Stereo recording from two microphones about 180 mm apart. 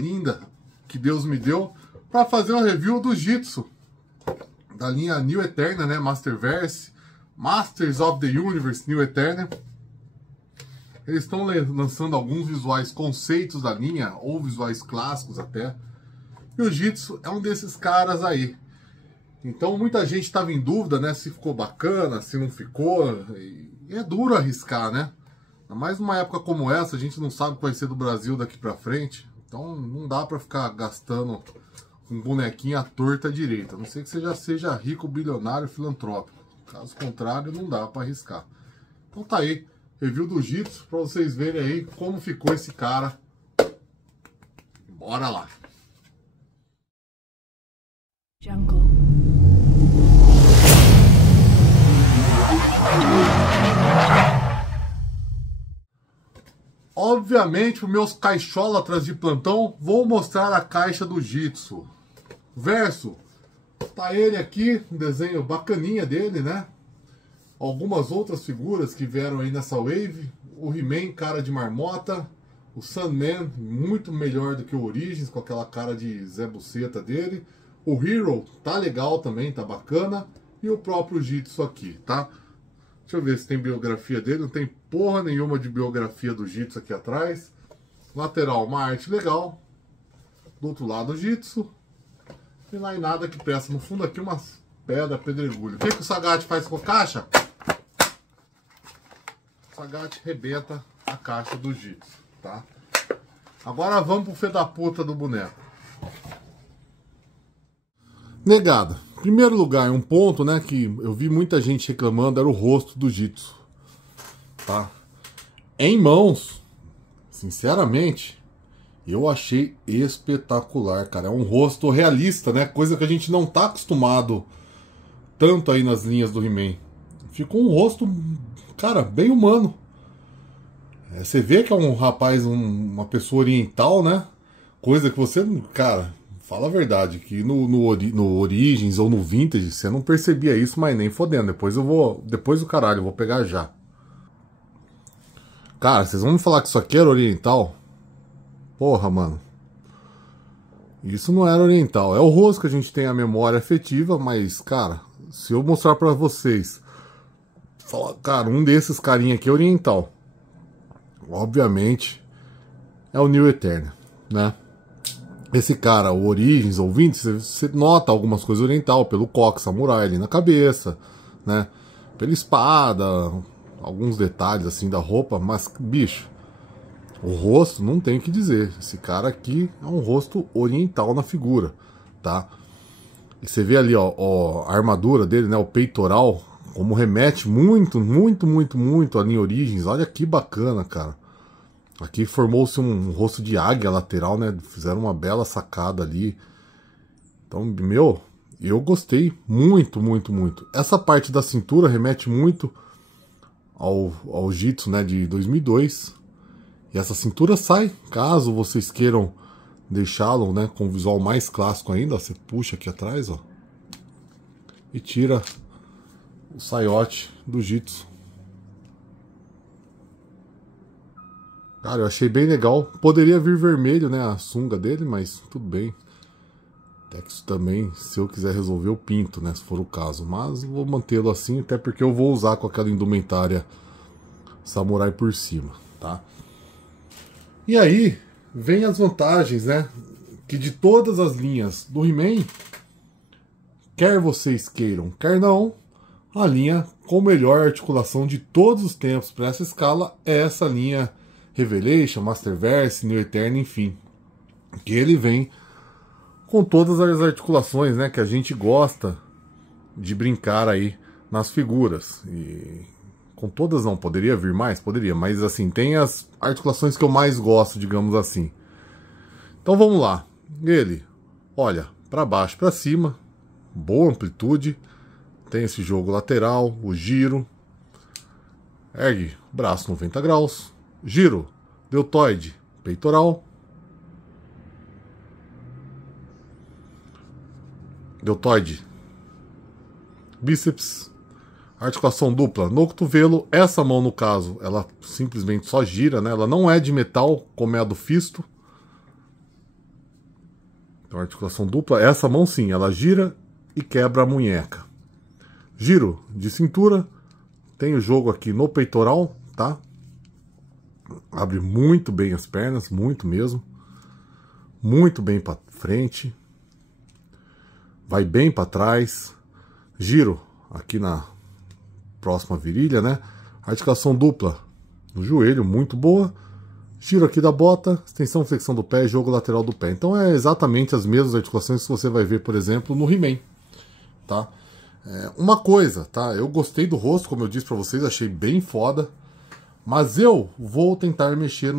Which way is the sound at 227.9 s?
30° right (ahead or behind).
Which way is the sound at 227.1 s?
30° right (ahead or behind).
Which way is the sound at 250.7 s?
35° right (ahead or behind).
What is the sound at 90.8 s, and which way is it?
Speech, centre (ahead or behind).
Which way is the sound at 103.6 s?
5° right (ahead or behind).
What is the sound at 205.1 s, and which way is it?
Speech, 30° right (ahead or behind).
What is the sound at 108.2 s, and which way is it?
Speech, 25° right (ahead or behind).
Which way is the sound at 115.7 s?
30° right (ahead or behind).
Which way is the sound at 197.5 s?
20° right (ahead or behind).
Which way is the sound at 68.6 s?
Centre (ahead or behind).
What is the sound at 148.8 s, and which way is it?
Speech, 20° right (ahead or behind).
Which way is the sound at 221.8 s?
20° right (ahead or behind).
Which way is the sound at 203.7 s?
20° right (ahead or behind).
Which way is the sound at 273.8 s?
Centre (ahead or behind).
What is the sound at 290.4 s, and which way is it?
Speech, 5° right (ahead or behind).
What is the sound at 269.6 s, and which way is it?
Speech, 5° right (ahead or behind).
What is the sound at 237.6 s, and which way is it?
Speech, 45° right (ahead or behind).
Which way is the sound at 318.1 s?
20° right (ahead or behind).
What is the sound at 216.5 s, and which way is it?
Speech, 25° right (ahead or behind).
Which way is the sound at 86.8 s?
10° left (ahead or behind).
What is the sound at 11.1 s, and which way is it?
Speech, 5° right (ahead or behind).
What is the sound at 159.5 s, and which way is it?
Speech, 20° right (ahead or behind).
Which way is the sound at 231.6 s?
10° right (ahead or behind).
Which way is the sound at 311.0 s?
20° right (ahead or behind).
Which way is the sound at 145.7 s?
25° right (ahead or behind).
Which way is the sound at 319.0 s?
15° right (ahead or behind).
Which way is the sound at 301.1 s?
10° right (ahead or behind).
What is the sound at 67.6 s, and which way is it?
Speech, centre (ahead or behind).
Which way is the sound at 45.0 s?
5° right (ahead or behind).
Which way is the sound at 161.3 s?
25° right (ahead or behind).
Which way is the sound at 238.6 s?
60° right (ahead or behind).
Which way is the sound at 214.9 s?
35° right (ahead or behind).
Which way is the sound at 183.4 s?
25° right (ahead or behind).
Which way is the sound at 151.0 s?
20° right (ahead or behind).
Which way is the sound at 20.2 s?
5° right (ahead or behind).